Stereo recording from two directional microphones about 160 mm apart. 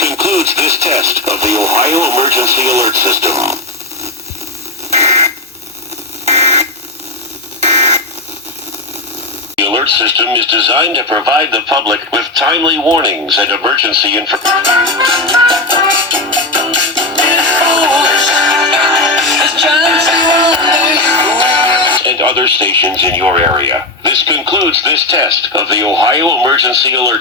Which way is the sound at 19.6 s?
30° right (ahead or behind).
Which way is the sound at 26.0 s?
25° right (ahead or behind).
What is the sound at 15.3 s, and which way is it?
Music, 30° right (ahead or behind).